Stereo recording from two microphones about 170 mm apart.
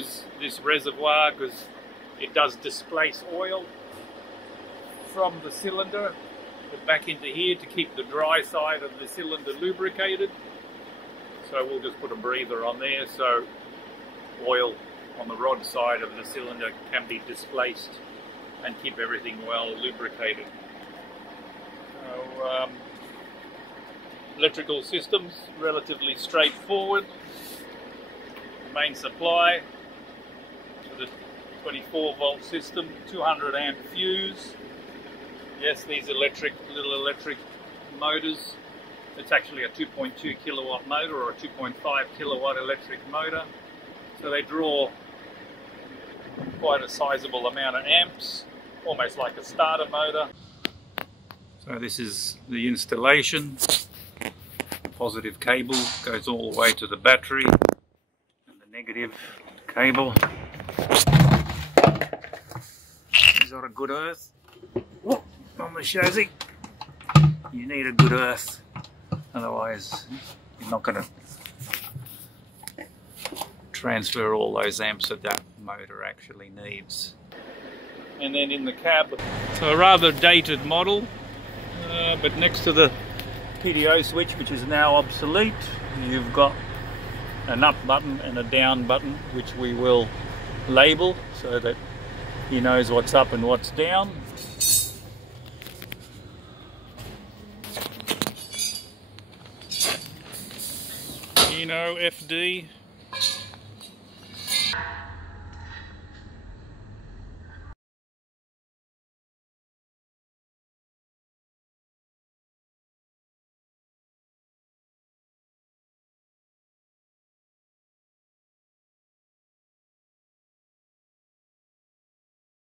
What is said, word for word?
this reservoir because it does displace oil from the cylinder back into here to keep the dry side of the cylinder lubricated. So we'll just put a breather on there so oil on the rod side of the cylinder can be displaced and keep everything well lubricated. So, um, electrical systems, relatively straightforward. Main supply to the twenty-four volt system, two hundred amp fuse. Yes, these electric, little electric motors. It's actually a two point two kilowatt motor or a two point five kilowatt electric motor. So they draw quite a sizable amount of amps, almost like a starter motor. So this is the installation. The positive cable goes all the way to the battery, and the negative cable is on a good earth. Whoop, on the chassis. You need a good earth, otherwise you're not going to transfer all those amps that that motor actually needs. And then in the cab, so a rather dated model, uh, but next to the P D O switch, which is now obsolete, you've got an up button and a down button, which we will label so that he knows what's up and what's down. Eno F D.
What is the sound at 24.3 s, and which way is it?
Speech, centre (ahead or behind).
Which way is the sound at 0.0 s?
Centre (ahead or behind).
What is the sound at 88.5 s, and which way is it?
Speech, 30° right (ahead or behind).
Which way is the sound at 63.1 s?
5° left (ahead or behind).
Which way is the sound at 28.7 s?
Centre (ahead or behind).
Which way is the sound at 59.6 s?
10° left (ahead or behind).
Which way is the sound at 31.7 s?
Centre (ahead or behind).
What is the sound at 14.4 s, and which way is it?
Speech, 10° right (ahead or behind).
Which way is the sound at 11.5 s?
5° right (ahead or behind).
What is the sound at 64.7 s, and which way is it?
Dog, centre (ahead or behind).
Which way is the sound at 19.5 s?
5° right (ahead or behind).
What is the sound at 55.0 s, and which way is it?
Speech, 5° left (ahead or behind).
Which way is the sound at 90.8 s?
35° right (ahead or behind).